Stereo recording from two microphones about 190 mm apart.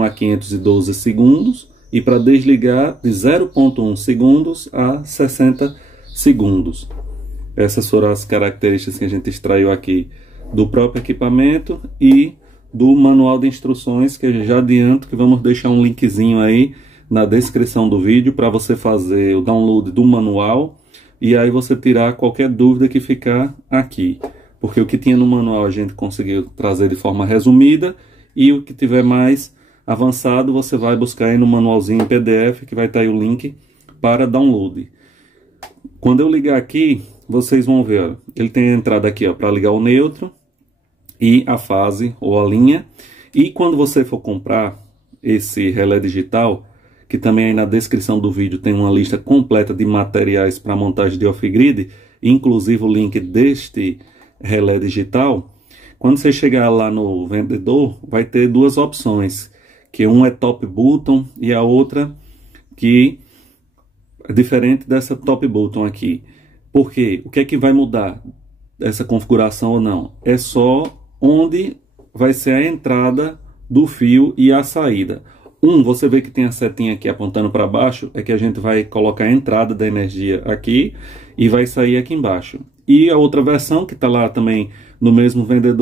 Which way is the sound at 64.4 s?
40° right (ahead or behind).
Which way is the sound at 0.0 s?
35° right (ahead or behind).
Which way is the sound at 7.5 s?
40° right (ahead or behind).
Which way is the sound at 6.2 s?
30° right (ahead or behind).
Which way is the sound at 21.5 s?
35° right (ahead or behind).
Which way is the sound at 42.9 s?
40° right (ahead or behind).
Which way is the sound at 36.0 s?
35° right (ahead or behind).